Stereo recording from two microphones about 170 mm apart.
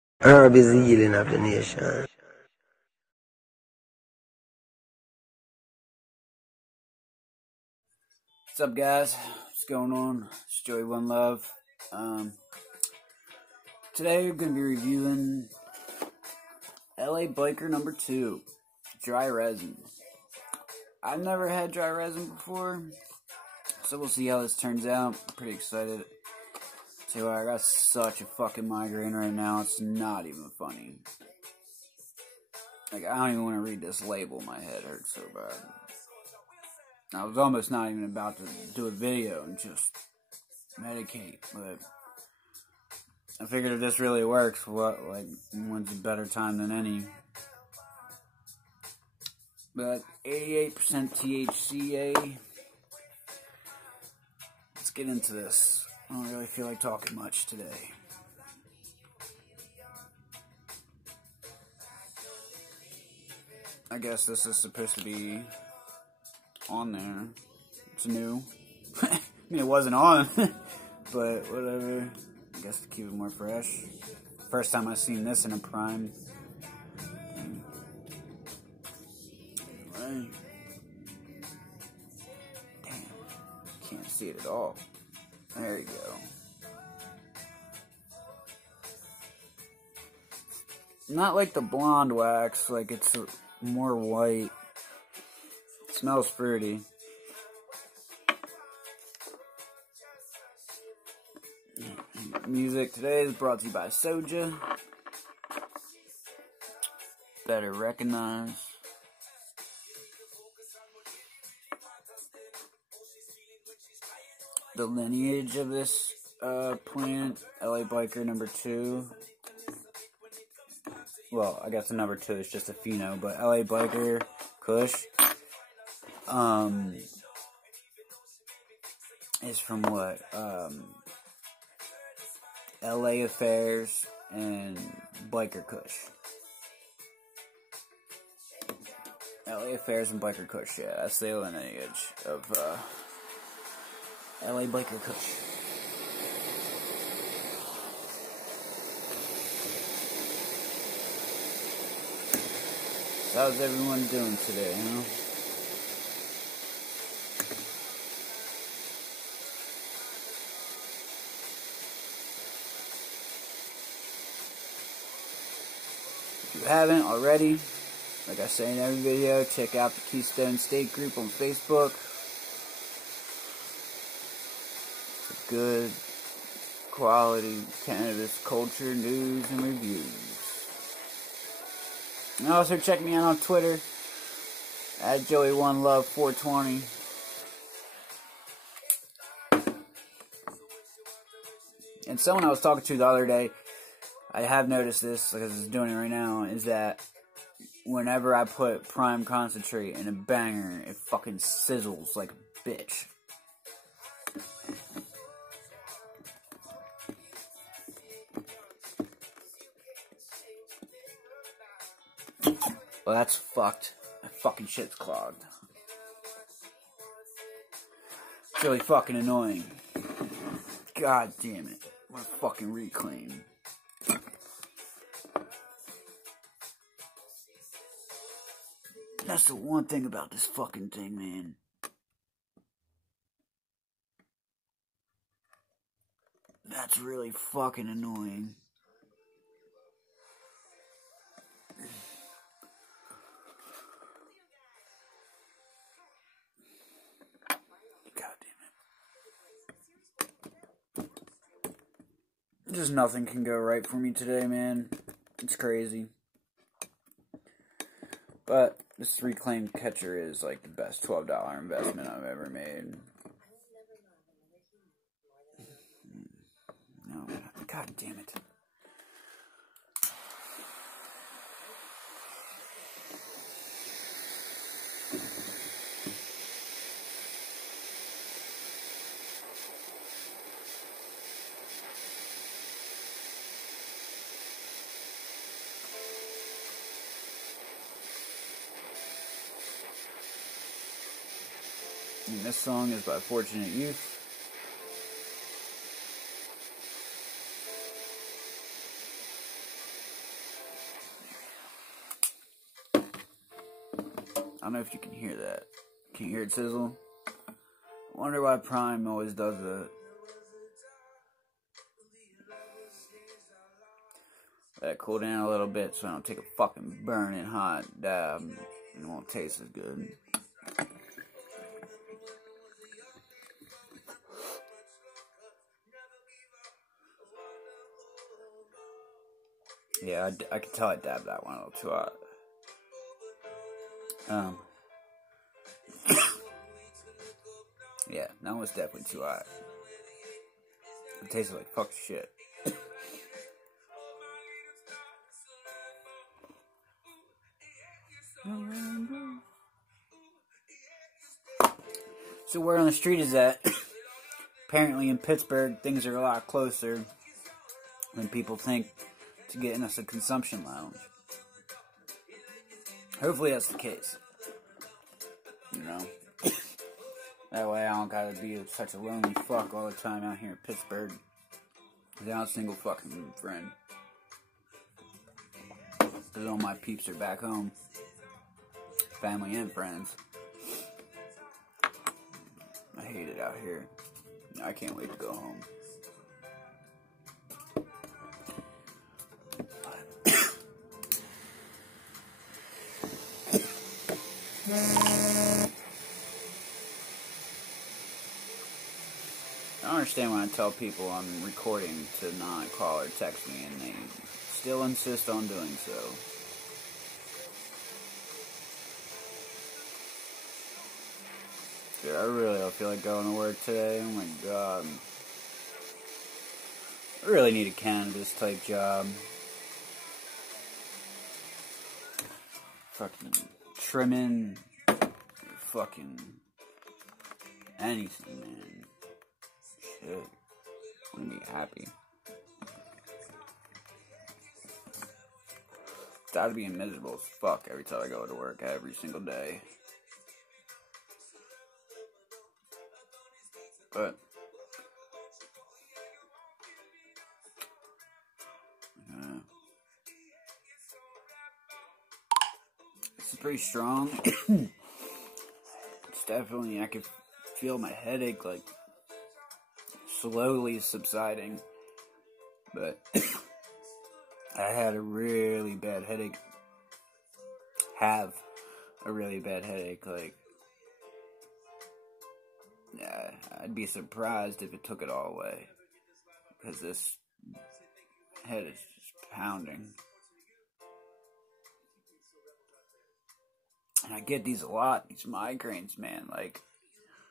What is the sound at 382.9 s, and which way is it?
Speech, 15° right (ahead or behind).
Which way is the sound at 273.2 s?
75° right (ahead or behind).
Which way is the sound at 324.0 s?
35° right (ahead or behind).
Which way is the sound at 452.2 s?
90° right.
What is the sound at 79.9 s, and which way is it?
Music, 10° right (ahead or behind).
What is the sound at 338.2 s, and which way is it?
Speech, 20° right (ahead or behind).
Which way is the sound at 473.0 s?
15° right (ahead or behind).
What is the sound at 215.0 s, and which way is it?
Speech, 10° right (ahead or behind).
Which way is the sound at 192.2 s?
20° right (ahead or behind).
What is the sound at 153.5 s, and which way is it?
Speech, 75° right (ahead or behind).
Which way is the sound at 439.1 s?
Centre (ahead or behind).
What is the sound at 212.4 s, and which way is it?
Music, 40° right (ahead or behind).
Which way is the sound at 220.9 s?
10° right (ahead or behind).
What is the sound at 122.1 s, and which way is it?
Speech, 25° right (ahead or behind).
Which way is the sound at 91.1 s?
10° right (ahead or behind).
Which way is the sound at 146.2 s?
65° right (ahead or behind).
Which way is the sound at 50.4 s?
10° left (ahead or behind).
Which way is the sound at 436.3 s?
10° right (ahead or behind).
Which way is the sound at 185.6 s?
15° right (ahead or behind).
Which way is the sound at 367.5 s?
15° right (ahead or behind).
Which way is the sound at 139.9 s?
15° right (ahead or behind).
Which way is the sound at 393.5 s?
Centre (ahead or behind).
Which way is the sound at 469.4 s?
10° right (ahead or behind).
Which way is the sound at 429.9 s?
10° right (ahead or behind).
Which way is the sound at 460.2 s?
10° right (ahead or behind).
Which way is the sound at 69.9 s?
20° right (ahead or behind).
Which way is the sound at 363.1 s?
15° right (ahead or behind).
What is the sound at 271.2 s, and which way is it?
Hair dryer, 10° left (ahead or behind).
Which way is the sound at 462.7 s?
15° right (ahead or behind).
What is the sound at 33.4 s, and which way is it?
Speech, 20° right (ahead or behind).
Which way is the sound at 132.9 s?
15° right (ahead or behind).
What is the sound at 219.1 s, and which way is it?
Speech, 10° right (ahead or behind).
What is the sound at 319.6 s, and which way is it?
Speech, 30° right (ahead or behind).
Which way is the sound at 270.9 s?
10° left (ahead or behind).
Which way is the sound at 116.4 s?
15° right (ahead or behind).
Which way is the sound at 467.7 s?
15° right (ahead or behind).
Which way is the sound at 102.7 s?
20° right (ahead or behind).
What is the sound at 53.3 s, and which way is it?
Music, 65° left (ahead or behind).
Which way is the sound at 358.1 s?
15° right (ahead or behind).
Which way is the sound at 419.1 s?
75° right (ahead or behind).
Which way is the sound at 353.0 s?
10° right (ahead or behind).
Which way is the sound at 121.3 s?
10° right (ahead or behind).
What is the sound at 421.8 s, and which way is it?
Mechanisms, 75° right (ahead or behind).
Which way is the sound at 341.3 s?
20° right (ahead or behind).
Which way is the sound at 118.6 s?
30° right (ahead or behind).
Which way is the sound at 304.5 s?
15° right (ahead or behind).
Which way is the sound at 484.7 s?
5° left (ahead or behind).